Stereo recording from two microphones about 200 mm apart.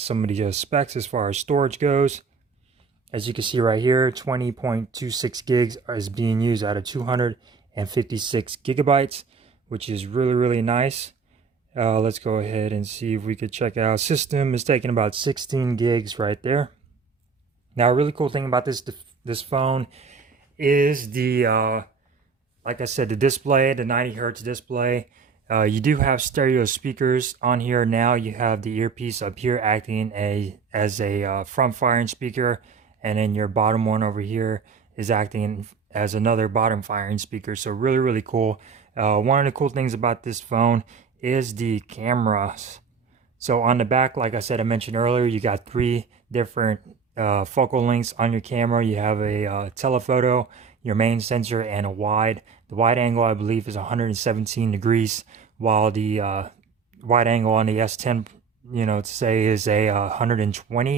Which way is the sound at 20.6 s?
45° right (ahead or behind).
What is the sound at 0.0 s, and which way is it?
Speech, 30° right (ahead or behind).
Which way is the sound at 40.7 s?
40° right (ahead or behind).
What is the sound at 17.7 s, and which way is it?
Speech, 30° right (ahead or behind).